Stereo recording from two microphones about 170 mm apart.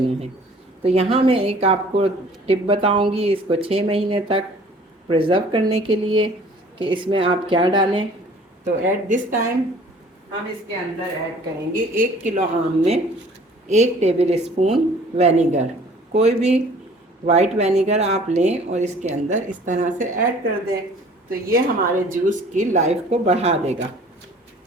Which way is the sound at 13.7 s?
40° right (ahead or behind).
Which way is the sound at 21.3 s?
55° right (ahead or behind).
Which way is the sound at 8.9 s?
50° right (ahead or behind).